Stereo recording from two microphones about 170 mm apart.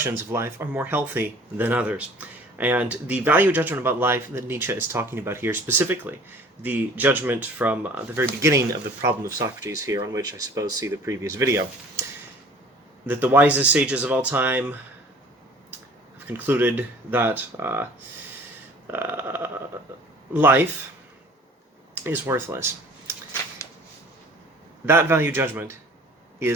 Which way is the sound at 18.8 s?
10° right (ahead or behind).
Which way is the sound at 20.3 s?
10° right (ahead or behind).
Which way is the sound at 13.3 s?
10° right (ahead or behind).